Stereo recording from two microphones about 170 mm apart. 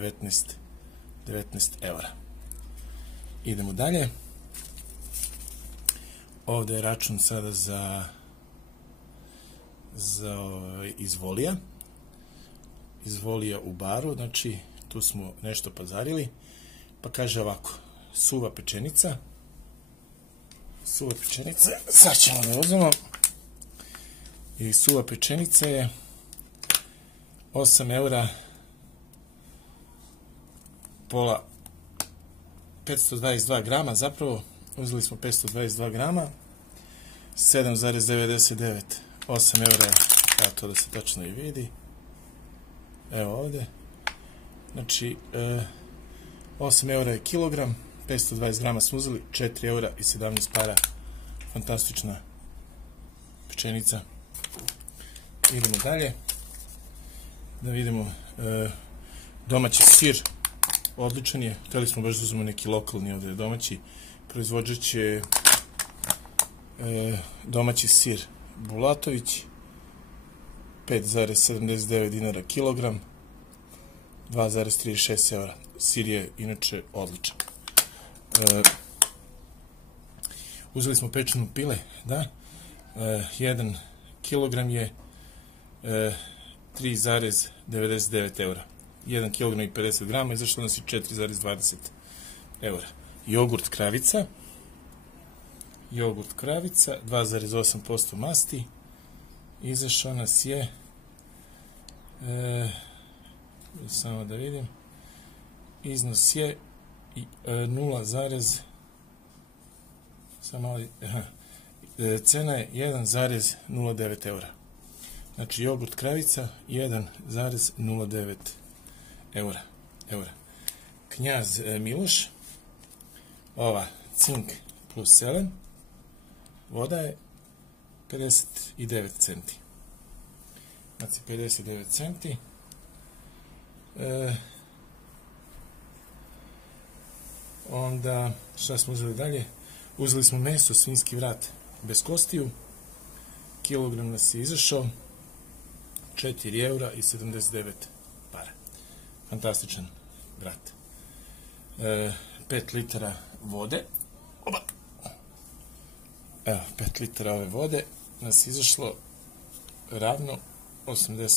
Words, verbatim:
devetnaest eura. Idemo dalje. Ovdje je račun sada za, za izvolija. Izvolija u baru, znači tu smo nešto pazarili. Pa kaže ovako, suva pečenica. Suva pečenica, sad ćemo da uzmemo. I suva pečenica je osam eura, pola, petsto dvadeset dva grama, zapravo uzeli smo petsto dvadeset dva grama, sedam zarez devedeset devet, osam eura, evo to da se tačno i vidi, evo ovdje, znači osam eura je kilogram, petsto dvadeset grama smo uzeli, četiri eura i sedamnaest para, fantastična pečenica. Idemo dalje, da vidimo domaći sir, odličan je, htjeli smo baš da uzmemo neki lokalni, ovdje je domaći, proizvođač je domaći sir Bulatović, pet zarez sedamdeset devet dinara kilogram, dva zarez trideset šest eura, sir je inače odličan. Uzeli smo pečenu pile, da, jedan kilogram je tri zarez devedeset devet eura. jedan kilogram i pedeset grama, izašlo nas je četiri zarez dvadeset eura. Jogurt Kravica. Jogurt Kravica, dva zarez osam posto masti. Izašlo nas je e, samo da vidim iznos je nula zarez samo aha, cena je jedan zarez nula devet eura. Znači jogurt Kravica jedan zarez nula devet eura. eura. Knjaz Miloš, ova cink plus selen, voda je pedeset devet centi. Znači pedeset devet centi. E, onda šta smo uzeli dalje? Uzeli smo meso, svinjski vrat bez kostiju. Kilogram nas je izašao četiri eura i sedamdeset devet para. Fantastičan vrat. E, pet litara vode. Oba. Evo, pet litara ove vode nas izašlo ravno osamdeset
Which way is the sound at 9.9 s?
35° left (ahead or behind).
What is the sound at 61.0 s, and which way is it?
Speech, 35° left (ahead or behind).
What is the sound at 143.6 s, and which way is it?
Speech, 45° left (ahead or behind).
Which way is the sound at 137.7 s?
45° left (ahead or behind).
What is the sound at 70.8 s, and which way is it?
Speech, 40° left (ahead or behind).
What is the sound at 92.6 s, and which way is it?
Speech, 40° left (ahead or behind).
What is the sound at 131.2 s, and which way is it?
Speech, 40° left (ahead or behind).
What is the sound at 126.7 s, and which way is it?
Speech, 40° left (ahead or behind).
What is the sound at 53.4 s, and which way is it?
Speech, 35° left (ahead or behind).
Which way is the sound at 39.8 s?
15° left (ahead or behind).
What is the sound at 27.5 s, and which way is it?
Speech, 40° left (ahead or behind).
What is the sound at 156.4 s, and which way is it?
Speech, 40° left (ahead or behind).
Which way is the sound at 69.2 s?
40° left (ahead or behind).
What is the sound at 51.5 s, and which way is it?
Speech, 40° left (ahead or behind).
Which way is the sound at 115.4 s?
35° left (ahead or behind).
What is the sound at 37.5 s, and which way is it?
Speech, 40° left (ahead or behind).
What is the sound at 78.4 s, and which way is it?
Speech, 45° left (ahead or behind).